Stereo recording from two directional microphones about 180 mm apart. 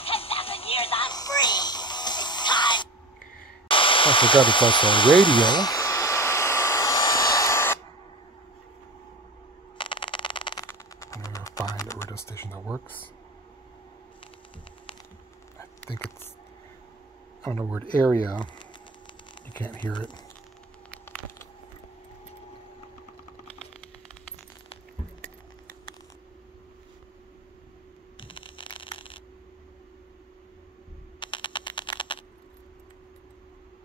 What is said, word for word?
ten thousand years on free. It's time. I forgot it's also a radio. I'm gonna find a radio station that works. I think it's on the word area. You can't hear it.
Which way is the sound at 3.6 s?
30° left (ahead or behind).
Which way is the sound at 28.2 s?
30° left (ahead or behind).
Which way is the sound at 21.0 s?
15° left (ahead or behind).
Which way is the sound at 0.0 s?
30° left (ahead or behind).